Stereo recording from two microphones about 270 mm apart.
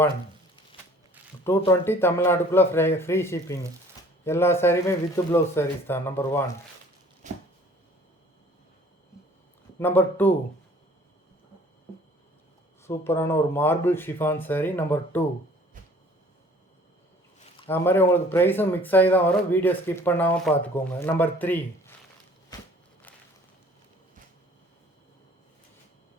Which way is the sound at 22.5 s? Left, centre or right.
Centre.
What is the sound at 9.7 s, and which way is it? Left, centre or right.
A man's voice, centre.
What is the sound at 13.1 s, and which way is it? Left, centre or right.
Speech, centre.